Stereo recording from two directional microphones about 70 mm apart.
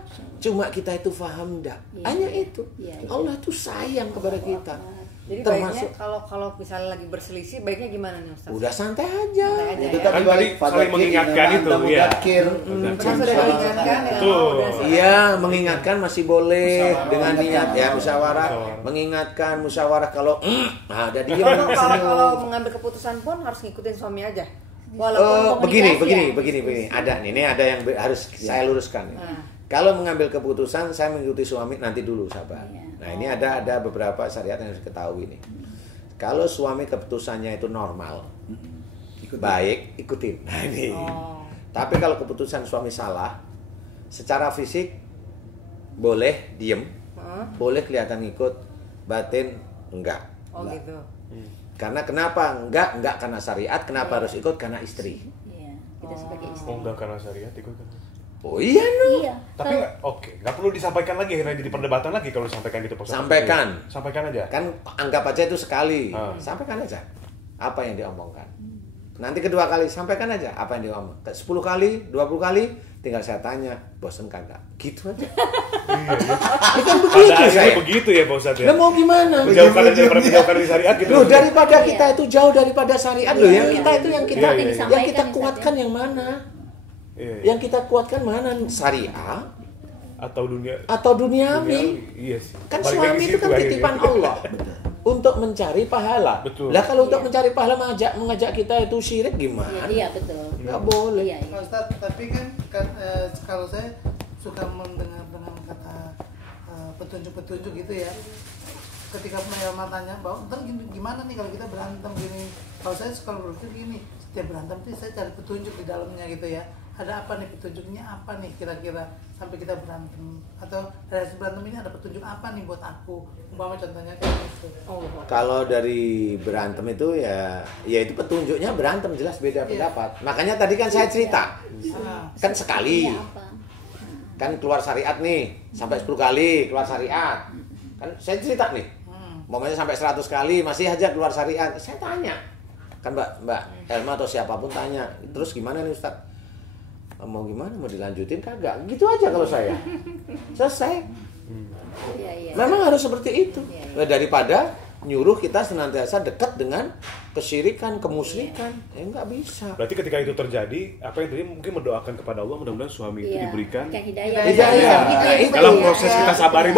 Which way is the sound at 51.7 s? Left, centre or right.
Left.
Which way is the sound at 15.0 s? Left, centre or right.
Left.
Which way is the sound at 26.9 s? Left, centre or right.
Left.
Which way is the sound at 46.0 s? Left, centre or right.
Left.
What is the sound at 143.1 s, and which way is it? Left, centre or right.
Speech, left.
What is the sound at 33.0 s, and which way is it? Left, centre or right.
A man's voice, left.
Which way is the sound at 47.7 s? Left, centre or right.
Left.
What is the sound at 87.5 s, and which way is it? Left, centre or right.
A woman's voice, left.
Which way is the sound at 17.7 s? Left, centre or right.
Left.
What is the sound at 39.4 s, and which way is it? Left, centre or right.
A man's voice, left.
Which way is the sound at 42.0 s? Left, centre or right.
Left.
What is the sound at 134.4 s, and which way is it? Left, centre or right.
A man's voice, left.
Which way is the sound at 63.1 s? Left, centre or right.
Left.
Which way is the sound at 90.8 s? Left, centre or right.
Left.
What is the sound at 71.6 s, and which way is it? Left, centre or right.
A woman's voice, left.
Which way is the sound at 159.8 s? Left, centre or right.
Left.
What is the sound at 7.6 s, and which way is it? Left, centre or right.
A woman's voice, right.